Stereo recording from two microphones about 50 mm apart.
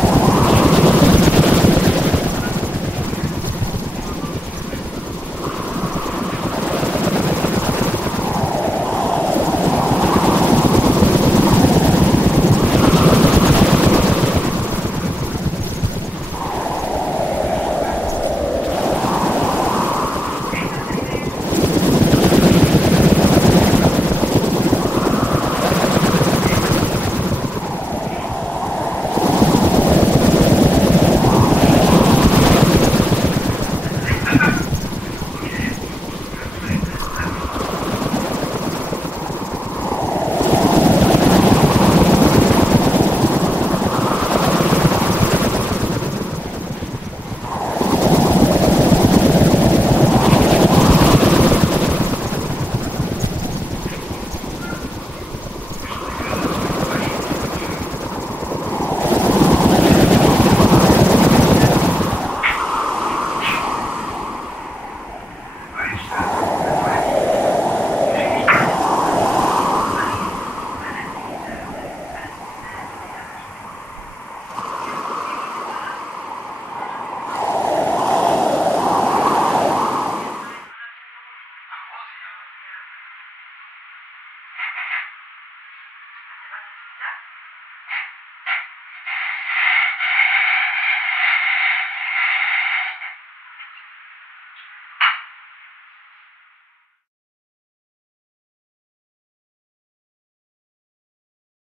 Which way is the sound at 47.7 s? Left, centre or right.
Left.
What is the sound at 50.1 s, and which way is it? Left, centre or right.
Helicopter, centre.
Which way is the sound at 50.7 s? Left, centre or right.
Right.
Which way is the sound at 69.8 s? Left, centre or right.
Centre.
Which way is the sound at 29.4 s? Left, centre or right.
Left.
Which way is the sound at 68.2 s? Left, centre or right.
Centre.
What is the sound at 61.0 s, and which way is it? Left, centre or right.
Helicopter, right.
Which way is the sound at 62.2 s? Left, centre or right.
Centre.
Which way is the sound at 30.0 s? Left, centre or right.
Left.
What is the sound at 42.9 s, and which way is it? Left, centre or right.
Vehicle, right.